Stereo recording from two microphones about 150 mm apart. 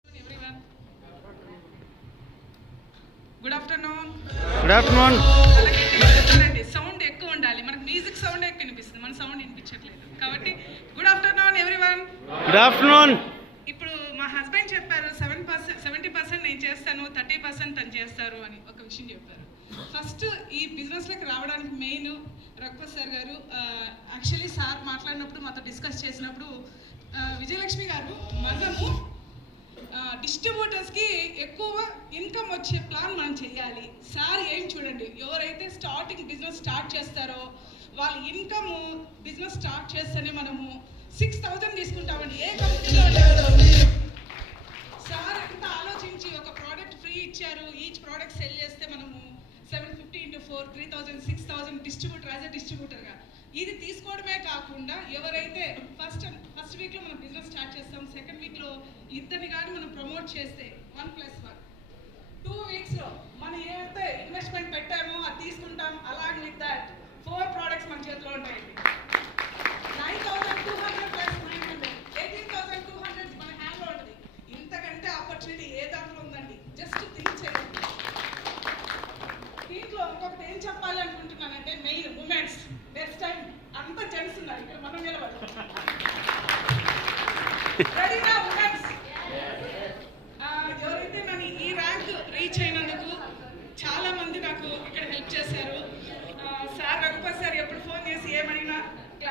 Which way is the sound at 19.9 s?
40° left (ahead or behind).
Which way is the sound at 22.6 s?
50° left (ahead or behind).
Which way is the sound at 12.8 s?
5° right (ahead or behind).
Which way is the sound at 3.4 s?
40° left (ahead or behind).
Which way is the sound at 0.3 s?
45° left (ahead or behind).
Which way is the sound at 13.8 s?
20° right (ahead or behind).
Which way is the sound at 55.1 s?
40° left (ahead or behind).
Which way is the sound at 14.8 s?
25° left (ahead or behind).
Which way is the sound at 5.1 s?
35° left (ahead or behind).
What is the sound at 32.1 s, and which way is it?
A woman's voice, 40° left (ahead or behind).